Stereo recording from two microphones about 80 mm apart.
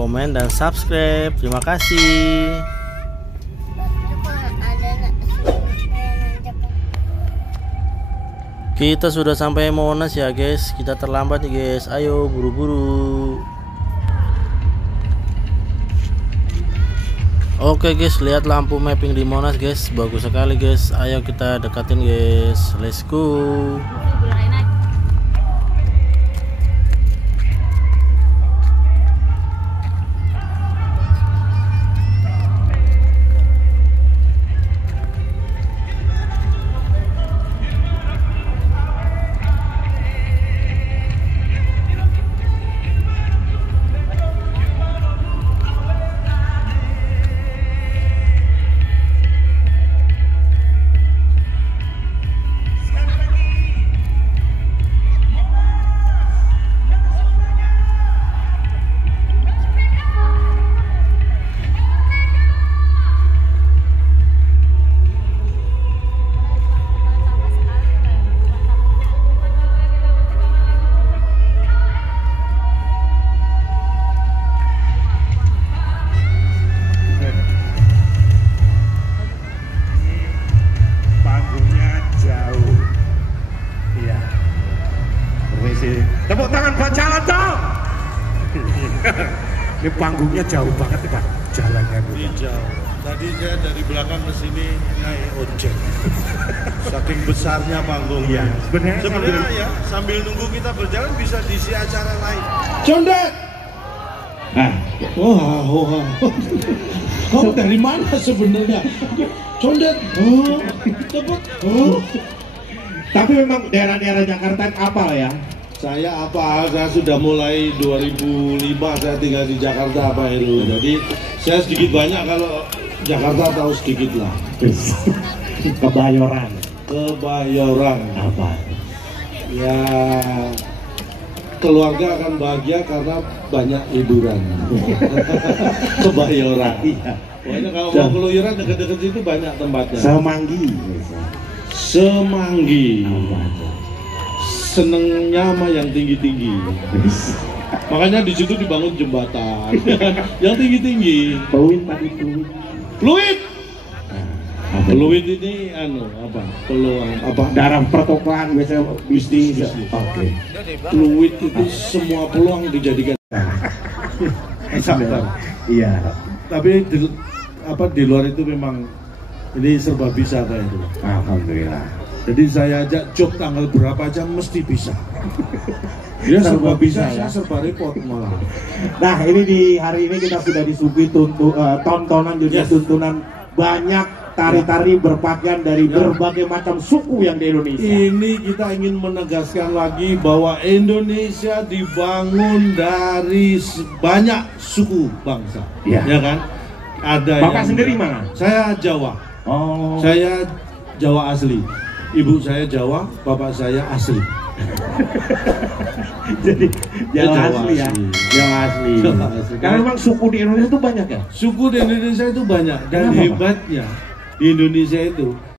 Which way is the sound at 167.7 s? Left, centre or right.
Left.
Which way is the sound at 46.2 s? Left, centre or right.
Left.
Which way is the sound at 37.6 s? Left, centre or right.
Left.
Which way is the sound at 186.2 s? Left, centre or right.
Right.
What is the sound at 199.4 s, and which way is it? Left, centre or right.
A man's voice, centre.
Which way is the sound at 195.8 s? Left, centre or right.
Centre.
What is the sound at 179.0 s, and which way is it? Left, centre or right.
A man's voice, right.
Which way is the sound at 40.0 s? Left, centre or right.
Centre.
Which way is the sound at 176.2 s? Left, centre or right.
Centre.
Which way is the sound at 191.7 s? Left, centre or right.
Centre.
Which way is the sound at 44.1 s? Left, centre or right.
Left.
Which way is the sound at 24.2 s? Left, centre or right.
Centre.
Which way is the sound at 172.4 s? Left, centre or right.
Left.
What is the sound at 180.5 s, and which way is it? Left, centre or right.
A man's voice, right.